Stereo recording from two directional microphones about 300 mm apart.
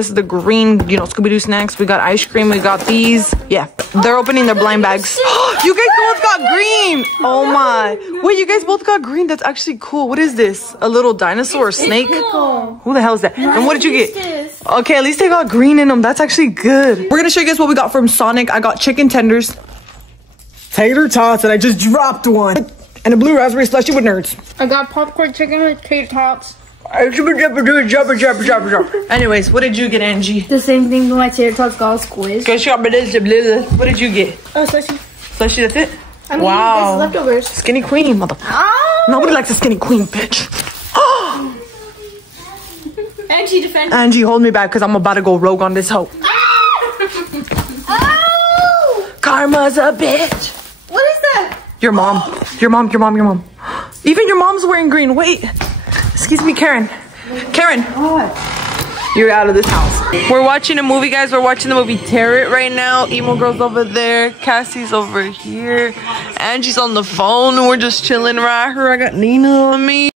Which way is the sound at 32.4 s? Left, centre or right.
Centre.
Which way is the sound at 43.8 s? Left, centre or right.
Centre.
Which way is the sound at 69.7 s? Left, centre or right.
Centre.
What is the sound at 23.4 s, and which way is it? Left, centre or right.
A man's voice, centre.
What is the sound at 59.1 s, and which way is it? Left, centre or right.
A man's voice, centre.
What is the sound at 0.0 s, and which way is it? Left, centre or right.
Speech, centre.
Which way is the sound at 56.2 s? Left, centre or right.
Centre.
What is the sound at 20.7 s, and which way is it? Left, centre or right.
Speech, centre.